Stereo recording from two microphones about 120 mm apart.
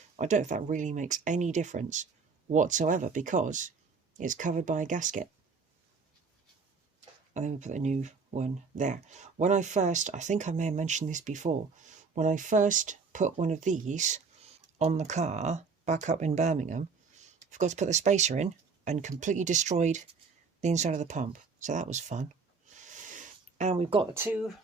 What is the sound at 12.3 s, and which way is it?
Speech, 90° right.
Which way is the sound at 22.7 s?
90° right.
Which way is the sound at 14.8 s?
70° right (ahead or behind).